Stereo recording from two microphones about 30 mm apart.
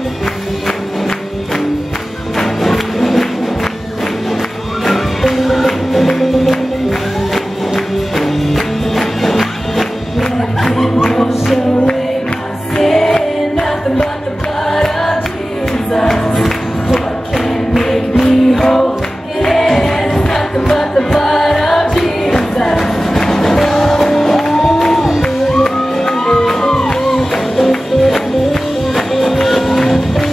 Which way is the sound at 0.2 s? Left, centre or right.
Centre.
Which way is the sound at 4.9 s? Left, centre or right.
Centre.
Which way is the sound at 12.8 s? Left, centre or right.
Centre.